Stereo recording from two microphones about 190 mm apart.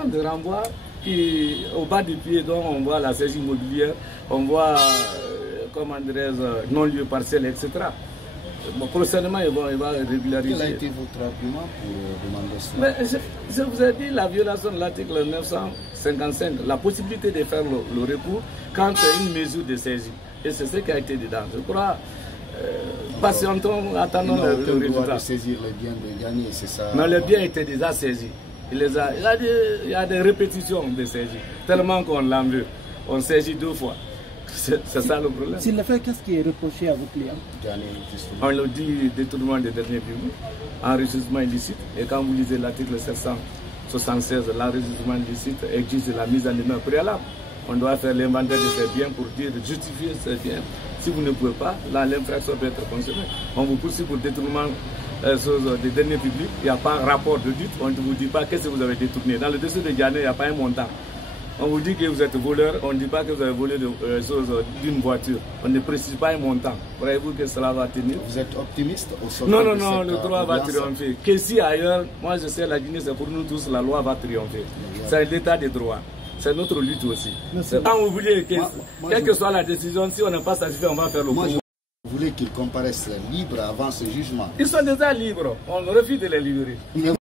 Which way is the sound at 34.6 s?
5° right (ahead or behind).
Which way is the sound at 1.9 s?
10° right (ahead or behind).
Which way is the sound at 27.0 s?
5° right (ahead or behind).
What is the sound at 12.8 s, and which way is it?
A man's voice, 10° right (ahead or behind).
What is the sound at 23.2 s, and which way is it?
A man's voice, 5° right (ahead or behind).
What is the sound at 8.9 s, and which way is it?
A man's voice, 10° right (ahead or behind).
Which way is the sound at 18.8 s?
5° right (ahead or behind).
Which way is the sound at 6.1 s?
10° right (ahead or behind).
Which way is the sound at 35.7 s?
55° right (ahead or behind).